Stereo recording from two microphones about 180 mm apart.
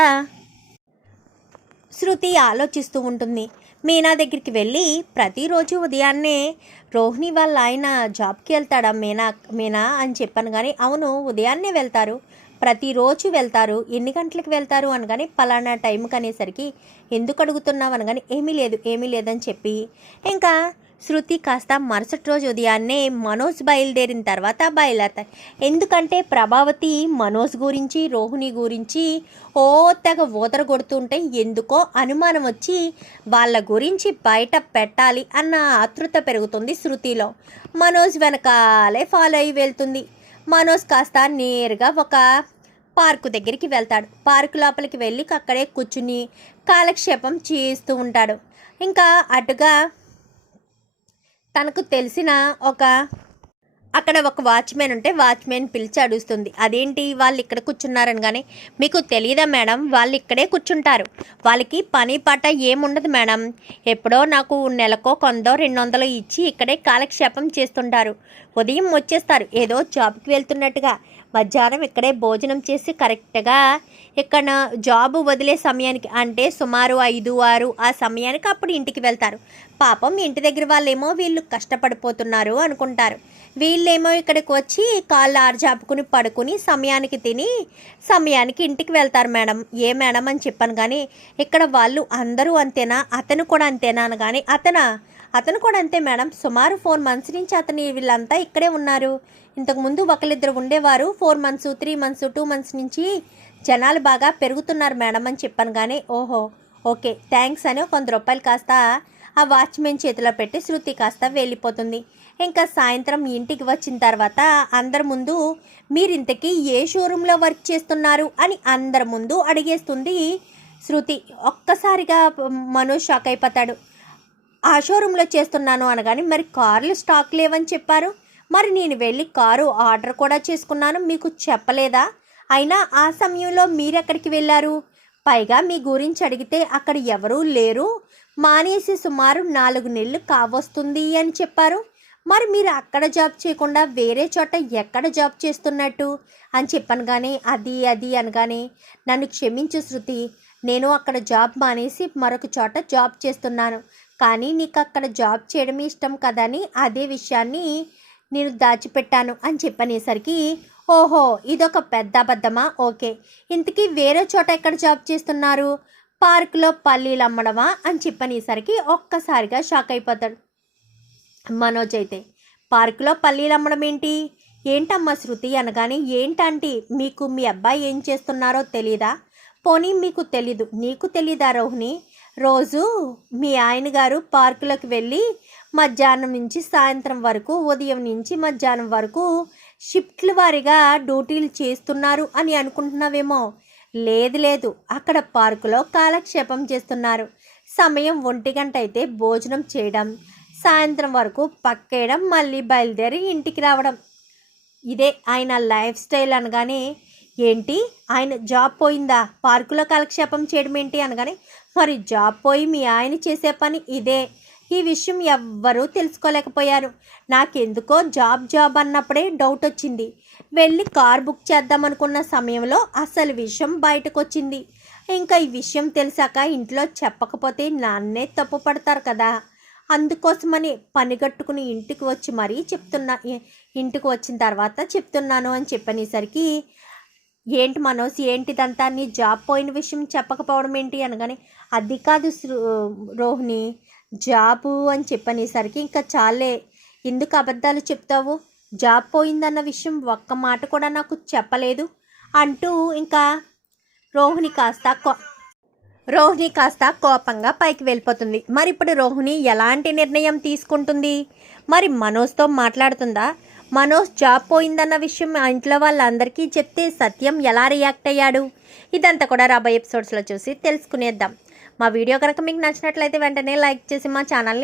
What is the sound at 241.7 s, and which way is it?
Speech, 10° left (ahead or behind).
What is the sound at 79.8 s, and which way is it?
A woman's voice, 40° left (ahead or behind).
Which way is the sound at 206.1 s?
10° left (ahead or behind).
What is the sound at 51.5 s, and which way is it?
A woman's voice, 50° left (ahead or behind).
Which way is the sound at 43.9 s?
50° left (ahead or behind).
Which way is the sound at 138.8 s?
55° left (ahead or behind).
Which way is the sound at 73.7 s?
35° left (ahead or behind).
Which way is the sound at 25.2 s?
40° left (ahead or behind).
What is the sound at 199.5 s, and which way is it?
Speech, 55° left (ahead or behind).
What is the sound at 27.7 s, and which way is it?
A woman's voice, 60° left (ahead or behind).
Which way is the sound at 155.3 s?
20° left (ahead or behind).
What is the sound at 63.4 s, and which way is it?
Speech, 15° left (ahead or behind).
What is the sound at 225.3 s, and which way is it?
A woman's voice, 20° left (ahead or behind).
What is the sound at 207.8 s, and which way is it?
A woman's voice, 35° left (ahead or behind).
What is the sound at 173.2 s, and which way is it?
A woman's voice, 40° left (ahead or behind).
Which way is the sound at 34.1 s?
50° left (ahead or behind).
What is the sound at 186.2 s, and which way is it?
A woman's voice, 40° left (ahead or behind).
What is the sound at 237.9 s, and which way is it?
Speech, 10° left (ahead or behind).